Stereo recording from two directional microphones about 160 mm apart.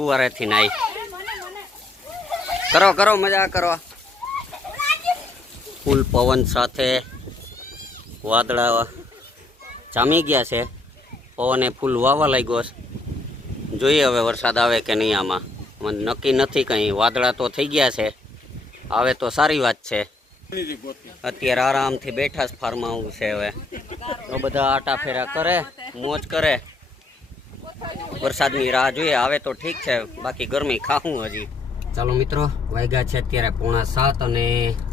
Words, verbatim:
ફુવારેથી નાઈ કરો કરો મજા કરો ફૂલ પવન સાથે વાદળા જામી ગયા છે પવને ફૂલ વાવા લાગ્યો છે જોઈએ હવે વરસાદ આવે કે નહીં આમાં મને નક્કી નથી કંઈ વાદળા તો થઈ ગયા છે આવે તો સારી વાત છે અત્યારે આરામથી બેઠા જ ફાર્મ હાઉસ છે હવે તો બધા આટા ફેરા કરે મોજ કરે વરસાદની રાહ જોઈએ આવે તો ઠીક છે બાકી ગરમી ખાવું હજી ચાલો મિત્રો વાગ્યા છે અત્યારે પોણા સાત અને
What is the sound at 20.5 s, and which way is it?
Speech, 75° left (ahead or behind).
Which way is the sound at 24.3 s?
10° right (ahead or behind).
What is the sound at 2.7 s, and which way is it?
Speech, 5° left (ahead or behind).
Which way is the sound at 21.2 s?
Centre (ahead or behind).